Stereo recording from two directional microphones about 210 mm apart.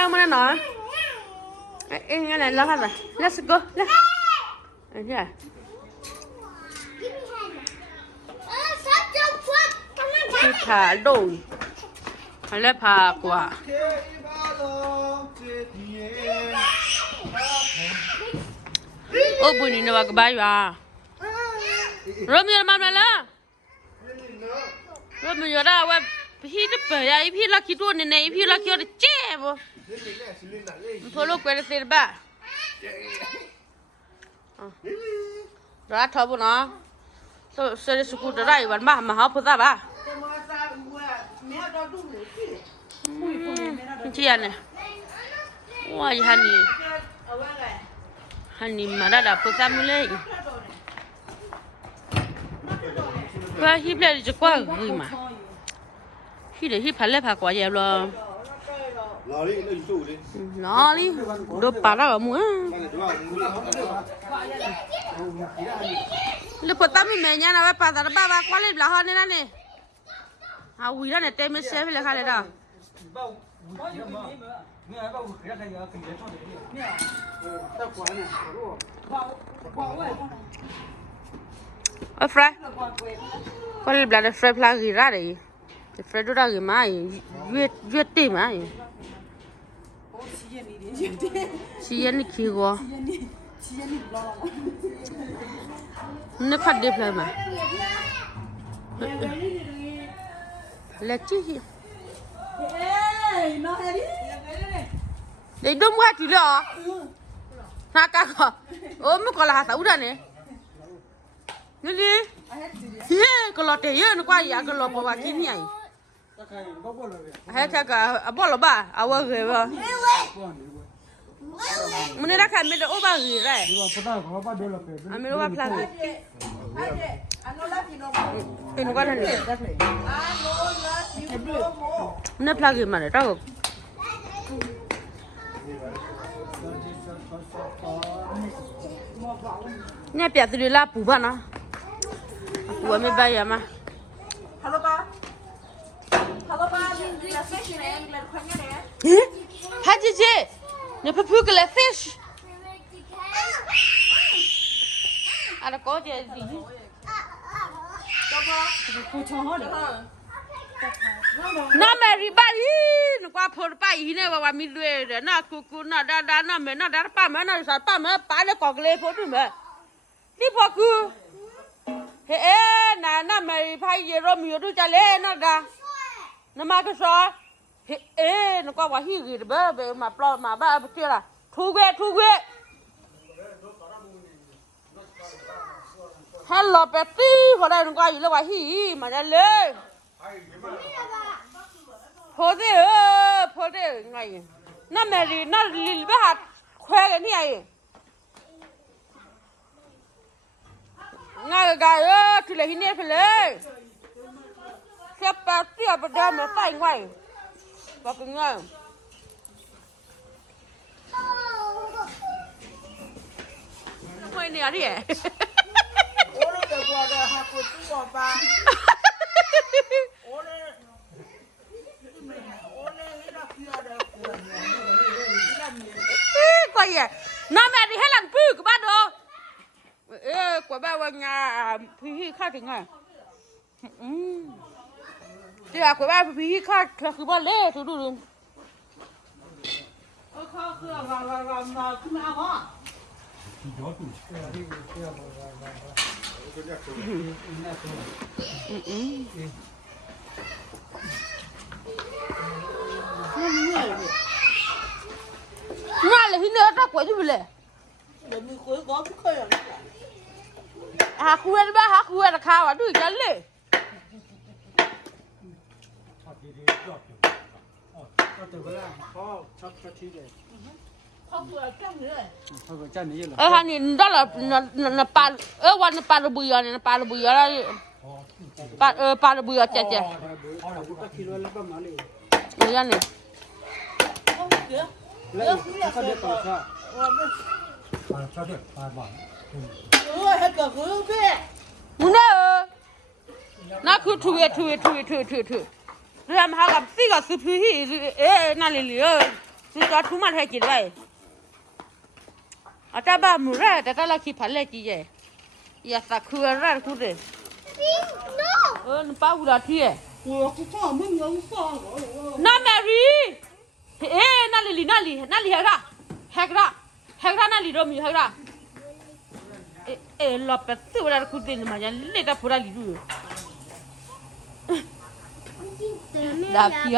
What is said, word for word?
Mana nó? Cái này lo hả? Let's go. Let's. Okay. Thả đồ. Hay là phá quả. Ô bùi nhìn nó vào cái bài à? Rớm như là mắm này là? Rớm như là web.พี่จะเปิดไอ้พี่ลักคิดตัวเนี่ยไอ้พี่ลักคิดว่าเจ็บบ่พอลูกไปเสร็จบ้ารัดทบเนาะโซ่เสร็จสุกุจะได้วันบ้ามาหาพ่อตาบ้าเชียนเนี่ยว้ายฮันนี่ฮันนี่มาได้ดับพ่อตาไม่เลยว่าฮิบเลยจะกว่าหรือมาที่เดี๋ยวที่พันเล่พักกว่าเยอะเลยลอรี่เล่นสู้ดิลอรี่ดูปลาแล้วมั้งลูกพ่อตาไม่เมียนะว่าปลาแต่บ้าบ้ากว่าเล่นปลาฮอนนี่นั่นนี่เอาวิ่งแล้วเนี่ยเต็มไม่เสียไปเลยค่ะเลยด่าเอาฟรายก็เล่นปลาแต่ฟรายปลากี่ร้านเลยเฟรดดูได้กี่ไม้เวียดเวียดตีไหมชี้ยันนี่ขี้กัวนี่ขัดเดียบเลยมั้ยเล็กจี้เด็กดมว่าจุดเลยอ่ะนักการก็โอ้ไม่ก็ละหาสาวด้านนี้นี่ดิเฮ้ยก็รอเตยนึกว่าอยากก็รอเพราะว่าขี้เหนียวให้เธอก็บอลบ้าเอาไว้เลยบ่มันนี่ราคาไม่ได้โอ้บ้าหรือไรอันไม่รู้ว่าพลาดเป็นก็ทันเลยนี่พลาดกี่มาเลยตั้งเนี่ยเปียกตัวละปูบ้านะปูไม่ใบยามาฮัลโหลป้าHalo Pak, gila fish ini, gila bukannya deh. Hah? Haji je, nyapa pun gila fish. Ada kau je di. Coba. Kau cahaya deh. Nama ribari, nak apa pai ini bawa midwe deh, nak kuku nak dada nak mana dada pa mana siapa mana pada kau gila foto mana. Ni paku. Heh, na nama ribai je Romeo tu jalan nak dah. Nó mà cái sao, ê, nó có quả hi gì đó, về mà plo mà ba bữa chưa là thu ghê thu ghê. Hello Betty, hồi đây đừng qua gì đâu bà hỉ mà ra lên. Hồi đây ơi, hồi đây ngày nó mẹ đi nó lì bé hạt khoe cái này. Ngay cái ơi, thì là hình này phải lên. Xếp Betty ở bên đây mà phải ngoài. Và cái ngay. Ngoài này đi à? Quay à, nó mẹ đi hết lần cứ của ba đồ, ê của ba vào nhà phi khác thế này, thì à của ba phi khác là cứ ba lê thôi đủ. Ngay là hình nữa ta quay đi về. À khuya ba hả khuya là khao à đuổi chân lên. Ờ hắn nhìn đó là là là pa ờวันpa là bùi này pa là bùi là pa ờ pa là bùi chè chè cái này lấy cái được còn sao à cho được à bỏ ơi hết cả cứ về muốn đâu nó cứ thui thui thui thui thui thui làm hai gặp xí gặp xí phi ê na lì lì ơi xí cho chúng mà hay gì vậy à ta ba mua ra ta là khi phải lấy gì vậy ya sa khua ra cứ thế ờ nó bao là thiệt nó Mary ê na lì lì na lì na lì ra hack ra hack ra na lì rồi mình hack ra ê ê lọp bét tự ra cứ thế mà nhá lấy ta phura lì rồi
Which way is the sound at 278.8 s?
Centre (ahead or behind).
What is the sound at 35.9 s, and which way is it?
A woman's voice, centre (ahead or behind).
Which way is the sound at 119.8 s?
5° right (ahead or behind).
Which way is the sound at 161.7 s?
10° left (ahead or behind).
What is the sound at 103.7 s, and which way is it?
A woman's voice, centre (ahead or behind).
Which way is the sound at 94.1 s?
20° left (ahead or behind).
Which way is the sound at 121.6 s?
Centre (ahead or behind).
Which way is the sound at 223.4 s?
Centre (ahead or behind).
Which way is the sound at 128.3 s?
10° left (ahead or behind).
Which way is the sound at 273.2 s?
10° left (ahead or behind).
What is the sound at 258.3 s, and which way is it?
Speech, 25° left (ahead or behind).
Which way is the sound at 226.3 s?
15° left (ahead or behind).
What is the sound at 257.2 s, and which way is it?
A man's voice, centre (ahead or behind).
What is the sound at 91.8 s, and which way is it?
Speech, 20° left (ahead or behind).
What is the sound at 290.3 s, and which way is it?
Speech, 15° right (ahead or behind).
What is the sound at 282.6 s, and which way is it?
A child's voice, 5° left (ahead or behind).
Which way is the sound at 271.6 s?
25° right (ahead or behind).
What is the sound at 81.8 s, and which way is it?
Speech, 10° left (ahead or behind).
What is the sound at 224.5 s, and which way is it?
Children playing, 50° left (ahead or behind).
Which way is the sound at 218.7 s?
5° left (ahead or behind).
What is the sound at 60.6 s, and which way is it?
A woman's voice, 15° left (ahead or behind).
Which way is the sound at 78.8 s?
15° left (ahead or behind).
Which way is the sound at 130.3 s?
50° left (ahead or behind).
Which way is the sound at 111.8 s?
10° left (ahead or behind).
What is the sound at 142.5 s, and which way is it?
Chatter, 30° left (ahead or behind).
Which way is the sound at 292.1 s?
5° right (ahead or behind).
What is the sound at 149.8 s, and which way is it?
Speech, centre (ahead or behind).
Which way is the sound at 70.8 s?
10° left (ahead or behind).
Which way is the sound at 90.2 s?
Centre (ahead or behind).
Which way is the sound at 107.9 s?
20° left (ahead or behind).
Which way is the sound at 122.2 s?
10° left (ahead or behind).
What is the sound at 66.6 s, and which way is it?
A woman's voice, 15° left (ahead or behind).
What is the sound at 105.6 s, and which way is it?
A woman's voice, 15° left (ahead or behind).